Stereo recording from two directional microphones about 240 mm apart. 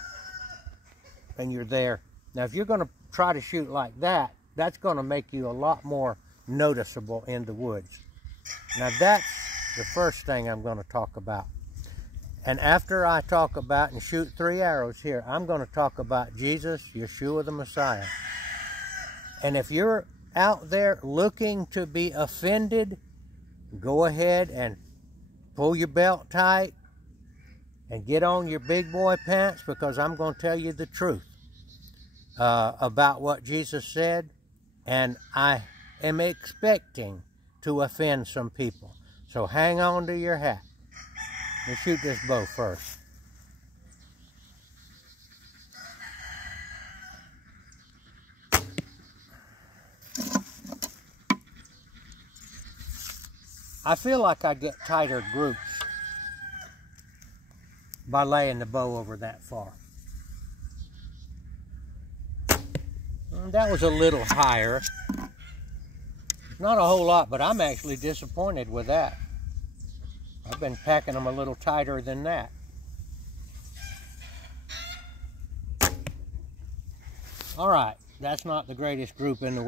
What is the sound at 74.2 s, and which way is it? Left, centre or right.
Chicken, right.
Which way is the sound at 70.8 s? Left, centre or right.
Right.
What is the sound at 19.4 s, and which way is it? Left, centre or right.
Speech, centre.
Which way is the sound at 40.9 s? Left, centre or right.
Right.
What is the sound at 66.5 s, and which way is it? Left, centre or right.
Speech, right.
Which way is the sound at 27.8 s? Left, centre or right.
Centre.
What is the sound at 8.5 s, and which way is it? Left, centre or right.
Chicken, right.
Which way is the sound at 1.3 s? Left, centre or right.
Centre.